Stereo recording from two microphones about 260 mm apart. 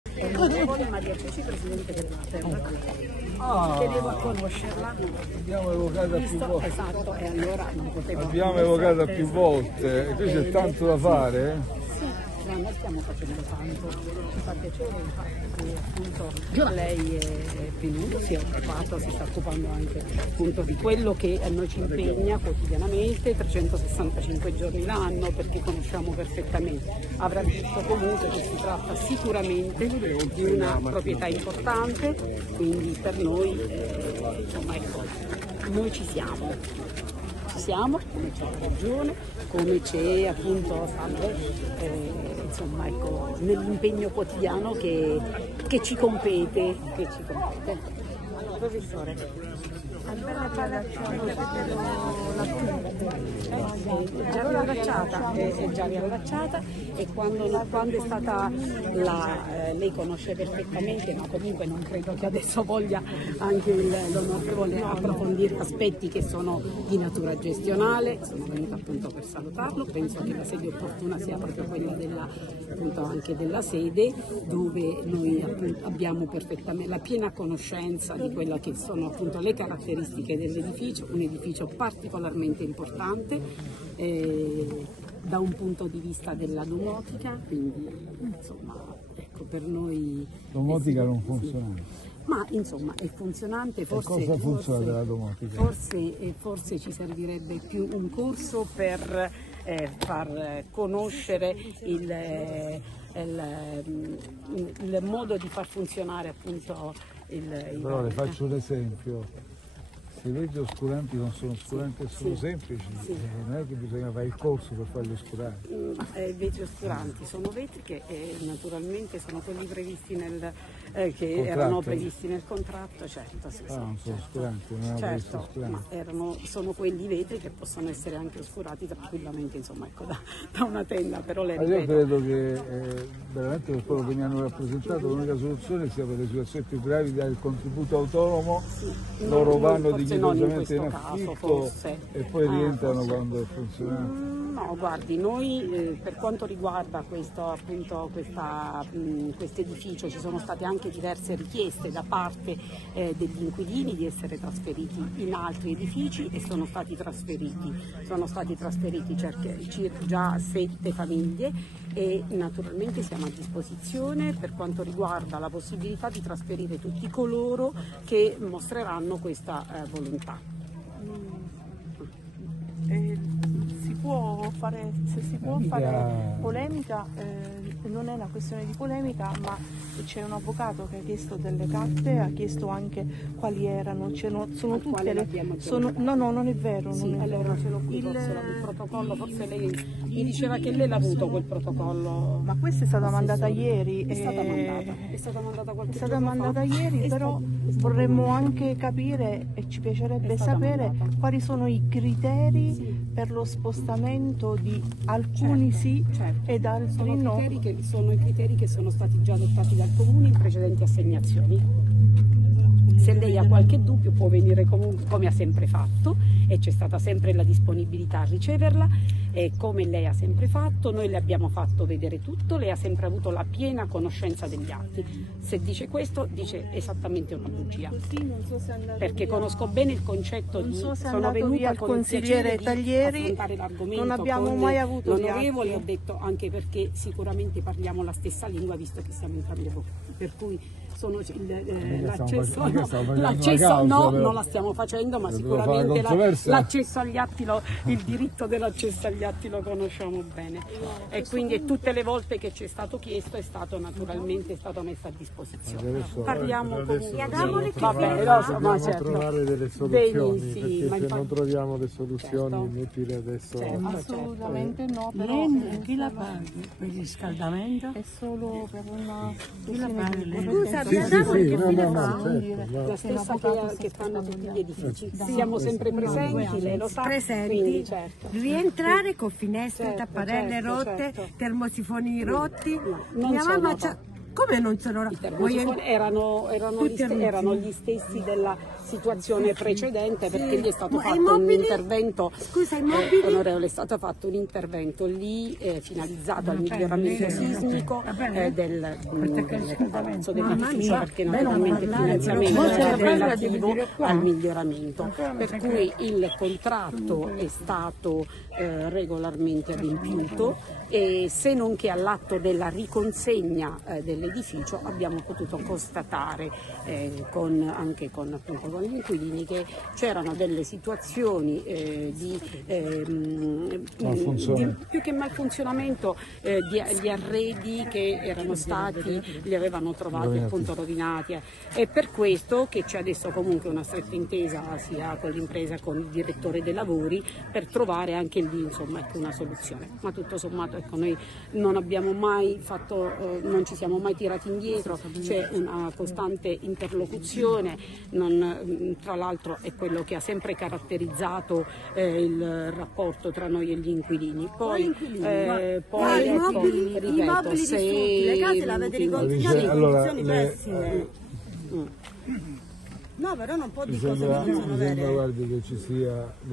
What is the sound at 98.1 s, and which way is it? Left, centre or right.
Speech, centre.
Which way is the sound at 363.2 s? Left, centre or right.
Centre.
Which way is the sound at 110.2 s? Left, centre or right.
Centre.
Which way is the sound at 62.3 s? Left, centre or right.
Centre.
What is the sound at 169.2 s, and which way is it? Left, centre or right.
Speech, centre.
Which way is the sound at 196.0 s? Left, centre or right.
Centre.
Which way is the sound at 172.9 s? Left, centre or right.
Centre.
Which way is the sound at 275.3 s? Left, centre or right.
Centre.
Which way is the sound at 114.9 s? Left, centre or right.
Centre.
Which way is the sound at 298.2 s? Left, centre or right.
Centre.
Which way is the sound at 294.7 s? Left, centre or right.
Right.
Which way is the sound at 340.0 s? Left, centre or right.
Centre.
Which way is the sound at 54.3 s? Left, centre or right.
Centre.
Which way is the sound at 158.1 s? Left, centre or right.
Centre.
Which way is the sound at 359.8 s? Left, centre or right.
Right.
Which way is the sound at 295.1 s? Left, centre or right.
Centre.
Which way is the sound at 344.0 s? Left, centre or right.
Centre.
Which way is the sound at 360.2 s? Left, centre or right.
Centre.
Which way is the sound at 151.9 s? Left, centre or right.
Centre.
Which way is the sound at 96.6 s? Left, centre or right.
Centre.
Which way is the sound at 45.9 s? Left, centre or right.
Centre.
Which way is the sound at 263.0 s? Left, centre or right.
Centre.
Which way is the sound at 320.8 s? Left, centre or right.
Centre.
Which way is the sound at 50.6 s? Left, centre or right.
Centre.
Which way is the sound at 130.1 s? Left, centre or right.
Centre.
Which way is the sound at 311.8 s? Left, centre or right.
Centre.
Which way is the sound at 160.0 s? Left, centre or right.
Centre.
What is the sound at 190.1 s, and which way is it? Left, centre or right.
Speech, centre.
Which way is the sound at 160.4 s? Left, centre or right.
Centre.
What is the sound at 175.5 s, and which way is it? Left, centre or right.
Speech, centre.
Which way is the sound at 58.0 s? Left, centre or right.
Centre.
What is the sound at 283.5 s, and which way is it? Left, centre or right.
A woman's voice, centre.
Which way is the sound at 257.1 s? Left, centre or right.
Centre.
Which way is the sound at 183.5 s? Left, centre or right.
Centre.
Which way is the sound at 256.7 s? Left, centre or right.
Centre.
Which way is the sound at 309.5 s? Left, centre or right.
Centre.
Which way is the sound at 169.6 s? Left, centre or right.
Centre.